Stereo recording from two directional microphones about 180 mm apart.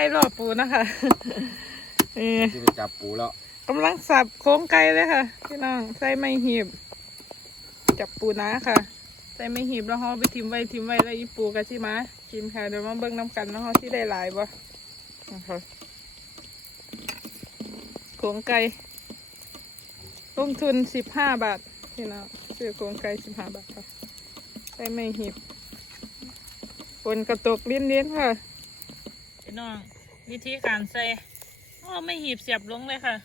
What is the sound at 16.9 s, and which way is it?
Mechanisms, 40° right (ahead or behind).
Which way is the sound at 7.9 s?
10° right (ahead or behind).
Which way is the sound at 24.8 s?
10° right (ahead or behind).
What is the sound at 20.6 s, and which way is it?
Speech, 15° right (ahead or behind).